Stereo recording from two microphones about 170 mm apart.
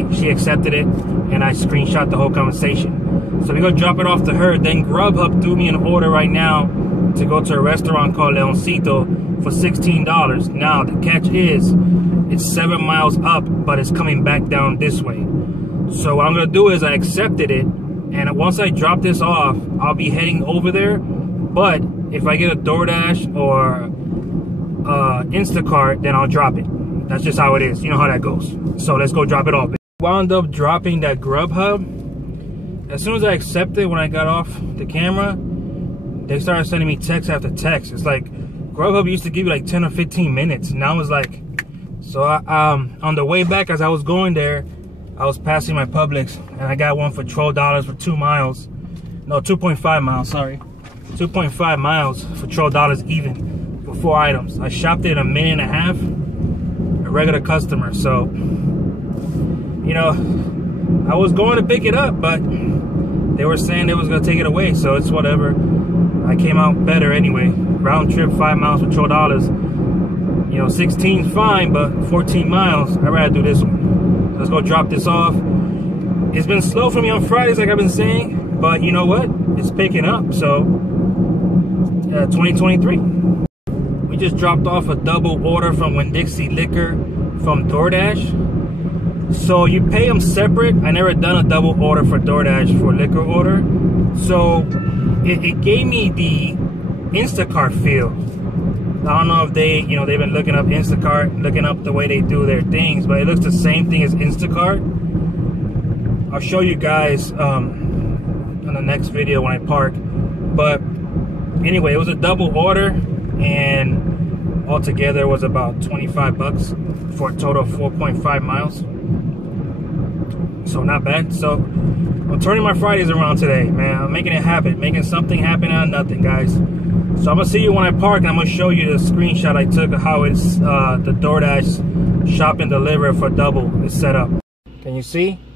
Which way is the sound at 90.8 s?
10° right (ahead or behind).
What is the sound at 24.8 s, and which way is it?
Speech, 10° right (ahead or behind).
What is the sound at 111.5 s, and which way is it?
Speech, 10° right (ahead or behind).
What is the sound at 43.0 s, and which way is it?
Speech, 10° right (ahead or behind).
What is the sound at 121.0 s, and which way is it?
Speech, 15° right (ahead or behind).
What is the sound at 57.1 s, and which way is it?
Speech, 10° right (ahead or behind).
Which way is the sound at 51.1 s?
10° right (ahead or behind).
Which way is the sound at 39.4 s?
10° right (ahead or behind).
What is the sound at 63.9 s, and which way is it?
Speech, 10° right (ahead or behind).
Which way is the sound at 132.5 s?
10° right (ahead or behind).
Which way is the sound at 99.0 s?
10° right (ahead or behind).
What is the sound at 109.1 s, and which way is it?
Speech, 10° right (ahead or behind).